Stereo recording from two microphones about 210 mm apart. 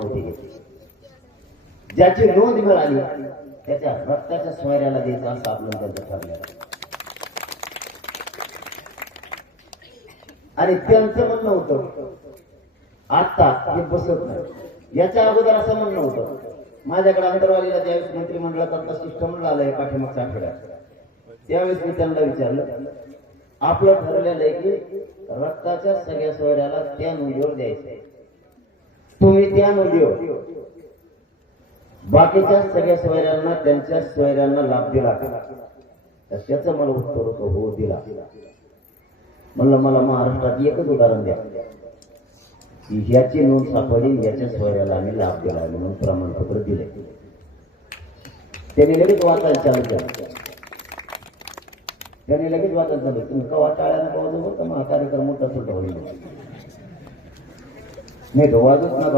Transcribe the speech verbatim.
ज्याची नोंद मिळाली त्याच्या रक्ताच्या सोयऱ्याला द्यायचं असं आपलं त्यांचं ठरलं. आणि त्यांचं म्हणणं होतं आता हे बसत नाही. याच्या अगोदर असं म्हणणं होतं माझ्याकडे अंतरवालीला ज्यावेळेस मंत्रिमंडळात आता शिष्टमंडळ आलंय पाठीमागच्या आठवड्यात, त्यावेळेस मी त्यांना विचारलं आपलं ठरलेलं आहे की रक्ताच्या सगळ्या सोयऱ्याला त्या नोंदीवर द्यायचंय. तुम्ही त्या नोंदीवर बाकीच्या सगळ्या सोयऱ्यांना त्यांच्या सोयऱ्यांना लाभ दिला का? तर त्याचं मला उत्तर होतं हो दिला. म्हणलं मला महाराष्ट्रात एकच उदाहरण द्या की ह्याची नोंद सापडली याच्या सोयऱ्याला आम्ही लाभ दिला म्हणून प्रमाणपत्र दिले. त्यांनी लगेच वाचायला चालू केलं. त्यांनी लगेच वाचायला चालू तुम्ही कवा टाळ्यानं वाजवू का मग कार्यक्रम मोठा छोटा होईल नाही वाजत ना.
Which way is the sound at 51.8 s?
30° left (ahead or behind).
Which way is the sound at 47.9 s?
40° left (ahead or behind).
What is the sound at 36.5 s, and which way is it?
A man's voice, 35° left (ahead or behind).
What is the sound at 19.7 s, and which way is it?
A man's voice, 40° left (ahead or behind).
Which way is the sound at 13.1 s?
35° left (ahead or behind).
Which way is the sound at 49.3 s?
30° left (ahead or behind).